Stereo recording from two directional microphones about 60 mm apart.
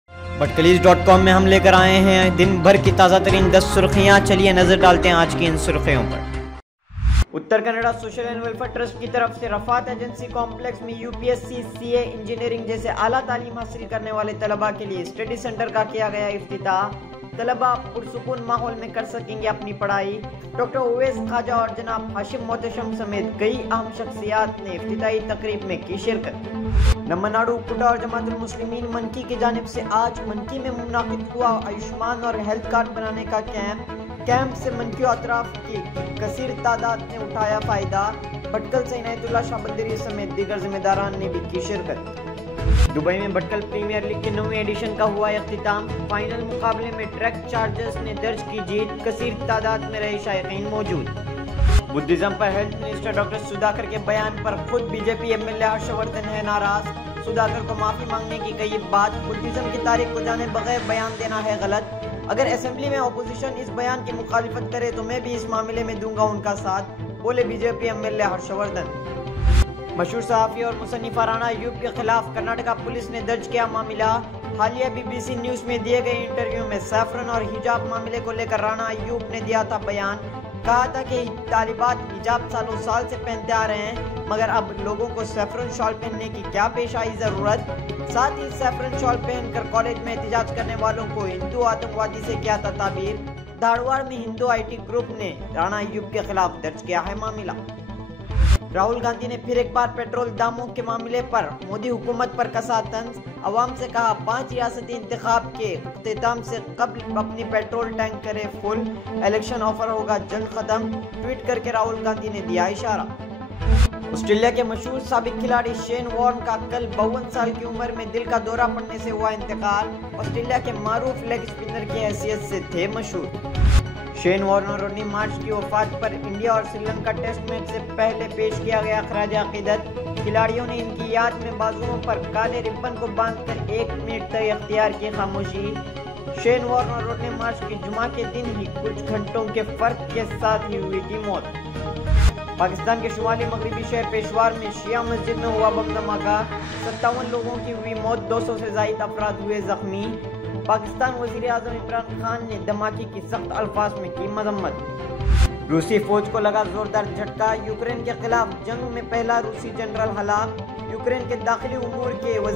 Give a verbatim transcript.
बटकलीज dot com में हम लेकर आए हैं दिन भर की ताज़ा तरीन दस सुर्खियाँ। चलिए नजर डालते हैं आज की इन सुर्खियों पर। उत्तर Kannada social and welfare trust की तरफ से रफात एजेंसी कॉम्प्लेक्स में यूपीएससी, सीए, इंजीनियरिंग जैसे आला तालीम हासिल करने वाले तलबा के लिए स्टडी सेंटर का किया गया इफ्तिताह। तलबा पुरसुकून माहौल में कर सकेंगे अपनी पढ़ाई। डॉक्टर उवैस खाजा और जनाब हाशिम मोहतशम समेत कई अहम शख्सियात ने इफ्तिताई तकरीब में की शिरकत। नमनाडु कुटा और जमातुल मुस्लिमीन मनकी की जानिब से आज मनकी में मुनाकिद हुआ आयुष्मान और हेल्थ कार्ड बनाने का कैंप। कैंप से मनकी अतराफ की कसीर तादाद ने उठाया फायदा। भटकल से इनायतुल्लाह शाह बंदरी समेत दीगर जिम्मेदारान ने भी की शिरकत। दुबई में भटकल प्रीमियर लीग के नौवीं एडिशन का हुआ इख्तिताम। फाइनल मुकाबले में ट्रैक चार्जर्स ने दर्ज की जीत। कसीर तादाद में रहे शायकीन मौजूद। बुद्धिज्म पर हेल्थ मिनिस्टर डॉक्टर सुधाकर के बयान पर खुद बीजेपी एमएलए हर्षवर्धन है नाराज। सुधाकर को माफी मांगने की कही बात। बुद्धिज्म की तारीख को जाने बगैर बयान देना है गलत। अगर असेंबली में अपोजिशन इस बयान की मुखालिफत करे तो मैं भी इस मामले में दूंगा उनका साथ, बोले बीजेपी एमएलए हर्षवर्धन। मशहूर सहाफ़ी और मुसन्निफ़ा राणा अय्यूब के खिलाफ कर्नाटका पुलिस ने दर्ज किया मामला। हालिया बीबीसी न्यूज में दिए गए इंटरव्यू में सैफरन और हिजाब मामले को लेकर राणा अय्यूब ने दिया था बयान। कहा था कि तालिबात हिजाब सालों साल से पहनते आ रहे हैं, मगर अब लोगों को सैफरन शॉल पहनने की क्या पेश आई जरूरत। साथ ही सैफरन शॉल पहनकर कॉलेज में एहतिजाज करने वालों को हिंदू आतंकवादी से किया था ताबीर। धारवाड़ में हिंदू आईटी ग्रुप ने राणा अय्यूब के खिलाफ दर्ज किया है मामला। राहुल गांधी ने फिर एक बार पेट्रोल दामों के मामले पर मोदी हुकूमत पर कसा तंज। अवाम से कहा पांच रियासती इंतखाब के इख्तिताम से कबल अपनी पेट्रोल टैंक करे फुल। इलेक्शन ऑफर होगा जल्द खत्म। ट्वीट करके राहुल गांधी ने दिया इशारा। ऑस्ट्रेलिया के मशहूर साबिक खिलाड़ी शेन वॉर्न का कल बावन साल की उम्र में दिल का दौरा पड़ने से हुआ इंतकाल। ऑस्ट्रेलिया के मारूफ लेग स्पिनर की हैसियत से थे मशहूर। शेन वॉर्न और रोनी मार्च की वफात पर इंडिया और श्रीलंका टेस्ट मैच से पहले पेश किया गया खराज अकीदत। खिलाड़ियों ने इनकी याद में बाजुओं पर काले रिबन को बांधकर एक मिनट तक इख्तियार की खामोशी। शेन वॉर्न और रोनी मार्च की जुमा के दिन ही कुछ घंटों के फर्क के साथ ही हुई थी मौत। पाकिस्तान के शुमाली मगरबी शहर पेशवार में शिया मस्जिद में हुआ बम धमाका। सत्तावन लोगों की हुई मौत, दो सौ से ज्यादा अफराद हुए जख्मी। पाकिस्तान वजीर आज़म इमरान खान ने धमाके की सख्त अल्फाज में की मजम्मत। रूसी फौज को लगा जोरदार झटका। यूक्रेन के खिलाफ जंग में पहला रूसी जनरल हलाक। यूक्रेन के दाखिली उमूर के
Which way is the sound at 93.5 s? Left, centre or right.
Centre.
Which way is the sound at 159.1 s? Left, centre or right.
Left.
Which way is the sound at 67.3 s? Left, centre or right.
Centre.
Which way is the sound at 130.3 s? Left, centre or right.
Centre.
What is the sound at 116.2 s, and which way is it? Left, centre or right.
Speech, centre.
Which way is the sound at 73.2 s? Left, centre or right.
Centre.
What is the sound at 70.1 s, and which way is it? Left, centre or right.
Speech, centre.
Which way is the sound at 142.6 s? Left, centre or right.
Left.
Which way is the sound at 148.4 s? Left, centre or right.
Left.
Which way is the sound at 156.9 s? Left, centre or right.
Left.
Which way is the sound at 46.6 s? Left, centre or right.
Centre.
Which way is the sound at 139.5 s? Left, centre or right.
Left.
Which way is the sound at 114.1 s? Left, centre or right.
Centre.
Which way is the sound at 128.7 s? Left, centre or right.
Centre.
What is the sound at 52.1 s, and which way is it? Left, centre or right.
Speech, centre.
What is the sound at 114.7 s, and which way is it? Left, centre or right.
Music, centre.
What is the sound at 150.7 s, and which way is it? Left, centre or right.
Speech, left.